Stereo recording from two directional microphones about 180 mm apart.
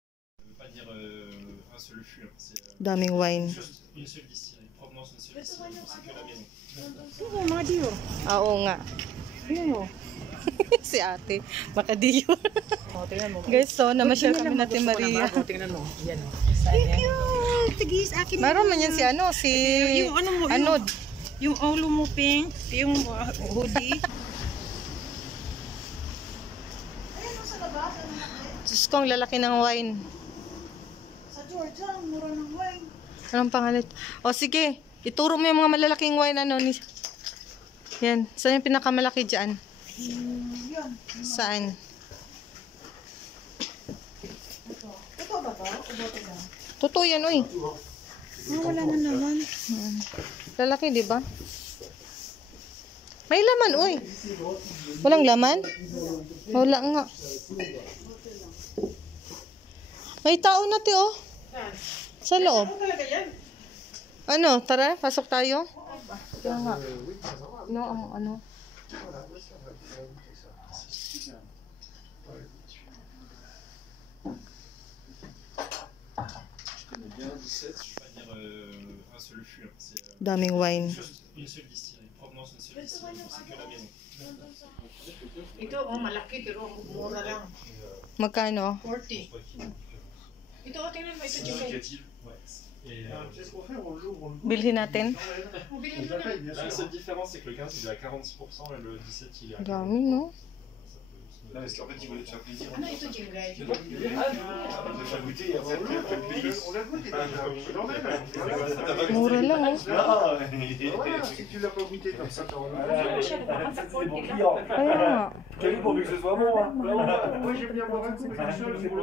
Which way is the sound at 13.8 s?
5° right (ahead or behind).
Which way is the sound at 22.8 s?
25° left (ahead or behind).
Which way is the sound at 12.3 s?
5° right (ahead or behind).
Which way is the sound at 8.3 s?
15° right (ahead or behind).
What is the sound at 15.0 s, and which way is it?
A woman's voice, centre (ahead or behind).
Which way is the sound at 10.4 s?
10° right (ahead or behind).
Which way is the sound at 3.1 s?
10° left (ahead or behind).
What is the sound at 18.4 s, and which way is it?
A woman's voice, centre (ahead or behind).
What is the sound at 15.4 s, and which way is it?
Speech, 5° left (ahead or behind).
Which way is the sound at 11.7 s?
20° right (ahead or behind).